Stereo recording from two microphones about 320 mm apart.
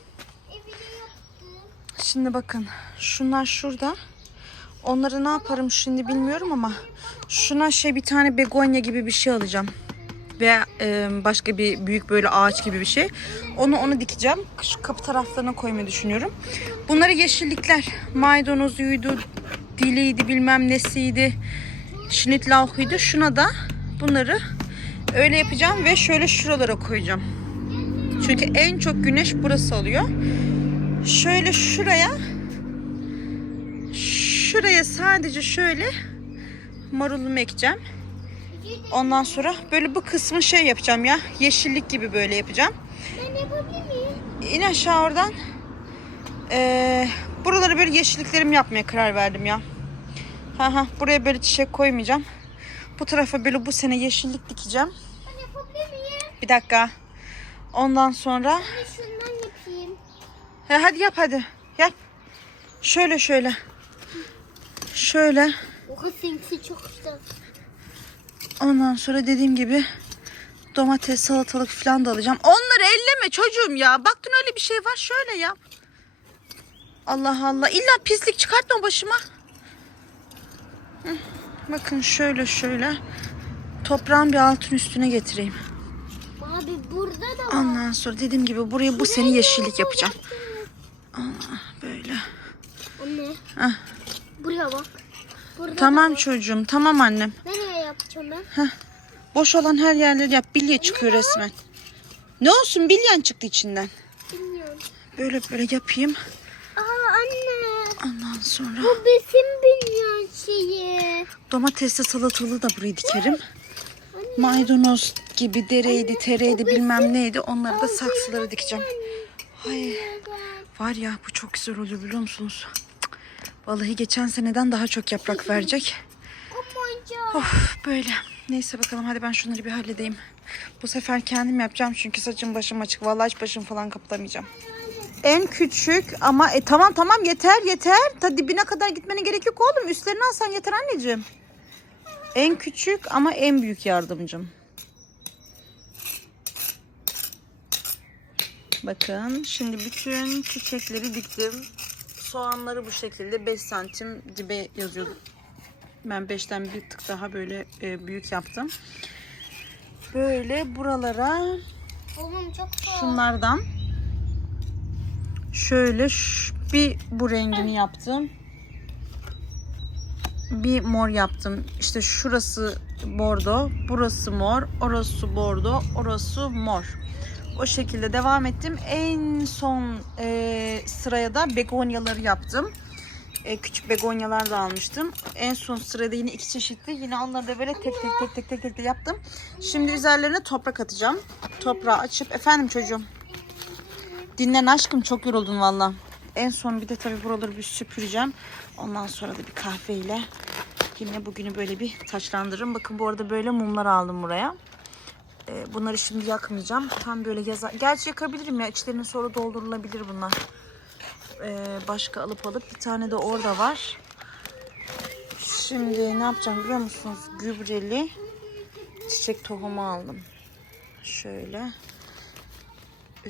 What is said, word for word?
Şimdi bakın şunlar şurada. Onları ne yaparım şimdi bilmiyorum ama şuna şey bir tane begonya gibi bir şey alacağım. Veya e, başka bir büyük böyle ağaç gibi bir şey. Onu onu dikeceğim. Şu kapı taraflarına koymayı düşünüyorum. Bunları yeşillikler. Maydanozuydu, diliydi, bilmem nesiydi. Schnittlauch'uydu. Şuna da bunları öyle yapacağım ve şöyle şuralara koyacağım. Çünkü en çok güneş burası alıyor. Şöyle şuraya şuraya sadece şöyle marulumu ekeceğim. Ondan sonra böyle bu kısmı şey yapacağım ya. Yeşillik gibi böyle yapacağım. Ben yapabilir miyim? İn aşağı oradan. Ee, buraları böyle yeşilliklerimi yapmaya karar verdim ya. Ha ha, buraya böyle çiçek koymayacağım. Bu tarafa böyle bu sene yeşillik dikeceğim. Ben yapabilir miyim? Bir dakika. Ondan sonra. Ben şundan yapayım. He, hadi yap hadi. Yap. Şöyle şöyle. Şöyle. O seninkisi çok güzel. Ondan sonra dediğim gibi domates, salatalık falan da alacağım. Onları elleme çocuğum ya. Baktın öyle bir şey var, şöyle yap. Allah Allah. İlla pislik çıkartma başıma. Hı. Bakın şöyle şöyle. Toprağın bir altın üstüne getireyim. Abi burada da var. Ondan sonra dediğim gibi buraya bu sene yeşillik yapacağım. Allah, böyle. Anne. Heh. Buraya bak. Burada tamam çocuğum. Tamam annem. Nereye yapacağım ben? Heh. Boş olan her yerleri yap. Bilye çıkıyor ne resmen. Var? Ne olsun, bilyen çıktı içinden. Bilmiyorum. Böyle böyle yapayım. Aa anne. Ondan sonra. Bu bizim bilyen şeyi. Domatesle salatalığı da buraya dikerim. Anne. Maydanoz gibi dereydi, tereydi, bilmem neydi. Onları da saksılara dikeceğim. Hay. Var ya, bu çok güzel oluyor biliyor musunuz? Vallahi geçen seneden daha çok yaprak verecek. Of, böyle. Neyse bakalım, hadi ben şunları bir halledeyim. Bu sefer kendim yapacağım çünkü saçım başım açık. Vallahi hiç başım falan kaplamayacağım. En küçük ama e, tamam tamam yeter yeter. Ta dibine kadar gitmene gerek yok oğlum. Üstlerini alsan yeter anneciğim. En küçük ama en büyük yardımcım. Bakın şimdi bütün çiçekleri diktim. Soğanları bu şekilde beş santim dibe yazıyordum. Ben beşten bir tık daha böyle e, büyük yaptım. Böyle buralara oğlum çok şunlardan şöyle bir bu rengini yaptım. Bir mor yaptım. İşte şurası bordo, burası mor, orası bordo, orası mor. O şekilde devam ettim. En son e, sıraya da begonyaları yaptım. E, küçük begonyalar da almıştım. En son sırada yine iki çeşitli. Yine onları da böyle tek tek tek tek tek tek de yaptım. Şimdi üzerlerine toprak atacağım. Toprağı açıp efendim çocuğum. Dinlen aşkım, çok yoruldun valla. En son bir de tabii buraları bir süpüreceğim. Ondan sonra da bir kahveyle yine bugünü böyle bir taçlandırırım. Bakın bu arada böyle mumlar aldım buraya. Bunları şimdi yakmayacağım. Tam böyle yaza... Gerçi yakabilirim ya. İçlerine sonra doldurulabilir bunlar. Ee, başka alıp alıp bir tane de orada var. Şimdi ne yapacağım biliyor musunuz? Gübreli çiçek tohumu aldım. Şöyle.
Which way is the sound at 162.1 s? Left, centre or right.
Left.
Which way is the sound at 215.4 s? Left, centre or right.
Centre.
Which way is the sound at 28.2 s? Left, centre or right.
Centre.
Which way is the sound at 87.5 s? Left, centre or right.
Centre.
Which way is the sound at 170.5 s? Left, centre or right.
Centre.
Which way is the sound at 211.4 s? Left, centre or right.
Centre.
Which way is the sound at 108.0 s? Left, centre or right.
Centre.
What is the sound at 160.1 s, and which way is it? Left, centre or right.
Speech, centre.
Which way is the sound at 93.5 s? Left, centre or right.
Centre.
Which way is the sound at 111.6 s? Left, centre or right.
Centre.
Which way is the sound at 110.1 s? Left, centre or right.
Left.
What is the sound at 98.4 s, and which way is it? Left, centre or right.
A man's voice, centre.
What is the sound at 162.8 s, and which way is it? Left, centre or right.
Speech, centre.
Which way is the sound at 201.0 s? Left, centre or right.
Centre.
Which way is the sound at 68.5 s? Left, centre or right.
Centre.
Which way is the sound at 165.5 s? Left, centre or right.
Centre.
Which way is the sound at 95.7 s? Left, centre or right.
Centre.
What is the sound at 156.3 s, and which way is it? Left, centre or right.
Speech, centre.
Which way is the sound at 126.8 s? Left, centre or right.
Centre.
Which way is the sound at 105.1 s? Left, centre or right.
Centre.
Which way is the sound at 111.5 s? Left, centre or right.
Centre.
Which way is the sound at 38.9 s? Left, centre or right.
Centre.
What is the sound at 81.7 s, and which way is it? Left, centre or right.
Speech, centre.